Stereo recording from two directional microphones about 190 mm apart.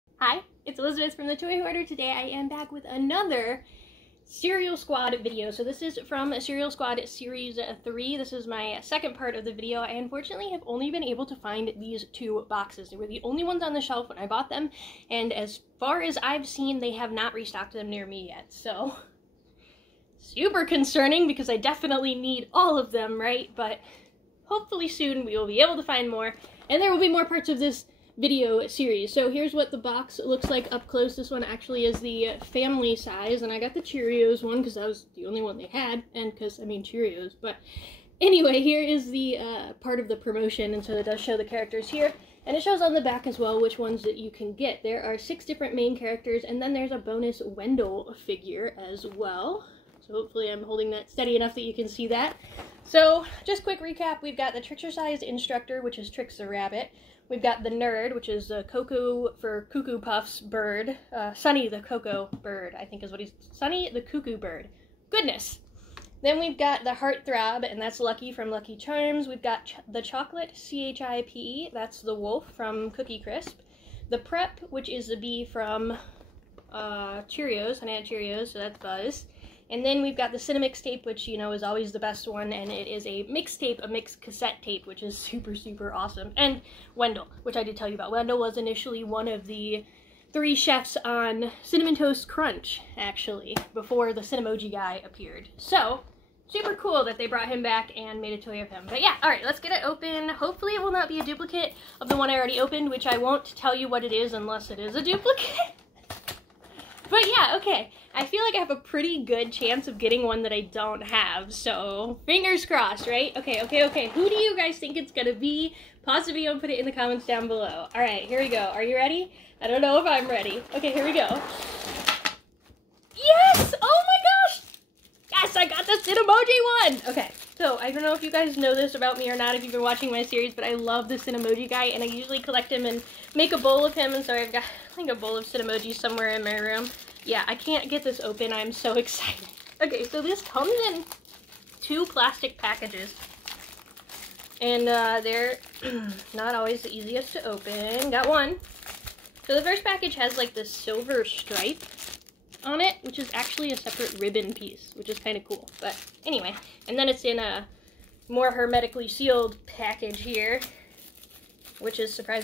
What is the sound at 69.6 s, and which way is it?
A woman's voice, 5° left (ahead or behind).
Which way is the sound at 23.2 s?
5° left (ahead or behind).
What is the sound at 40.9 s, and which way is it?
A woman's voice, 20° left (ahead or behind).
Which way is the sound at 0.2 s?
10° left (ahead or behind).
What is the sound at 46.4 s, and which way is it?
Speech, 25° left (ahead or behind).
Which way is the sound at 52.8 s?
5° left (ahead or behind).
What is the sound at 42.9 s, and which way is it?
Speech, 20° left (ahead or behind).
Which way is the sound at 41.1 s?
5° left (ahead or behind).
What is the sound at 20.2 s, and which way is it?
A woman's voice, 5° left (ahead or behind).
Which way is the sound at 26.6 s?
20° left (ahead or behind).